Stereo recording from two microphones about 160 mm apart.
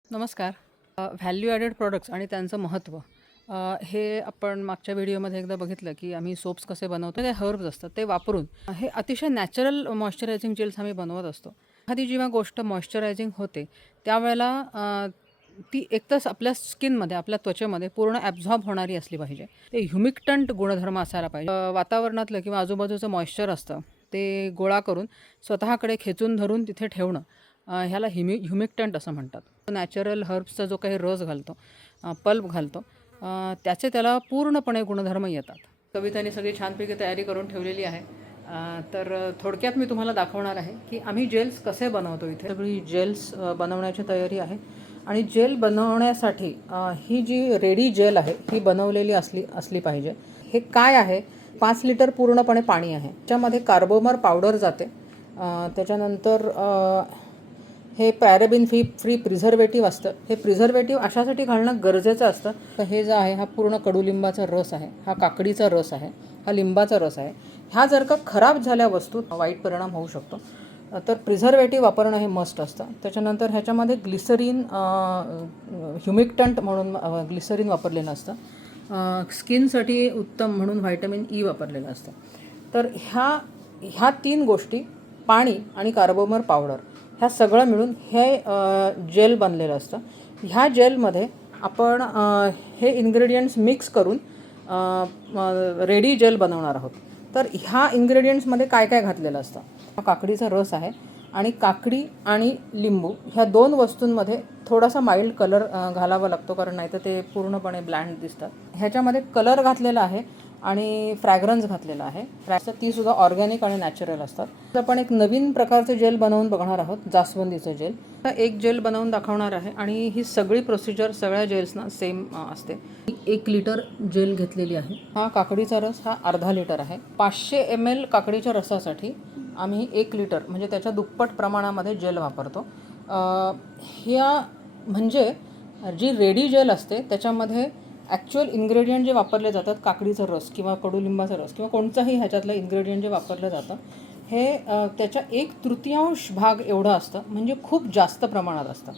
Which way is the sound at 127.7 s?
30° left (ahead or behind).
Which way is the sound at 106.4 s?
15° left (ahead or behind).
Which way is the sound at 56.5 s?
20° left (ahead or behind).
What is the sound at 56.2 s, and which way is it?
Speech, 40° left (ahead or behind).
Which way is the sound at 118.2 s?
Centre (ahead or behind).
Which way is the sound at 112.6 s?
20° left (ahead or behind).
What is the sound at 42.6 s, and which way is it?
A woman's voice, 5° left (ahead or behind).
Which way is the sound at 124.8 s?
20° left (ahead or behind).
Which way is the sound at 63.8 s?
25° left (ahead or behind).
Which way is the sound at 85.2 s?
15° left (ahead or behind).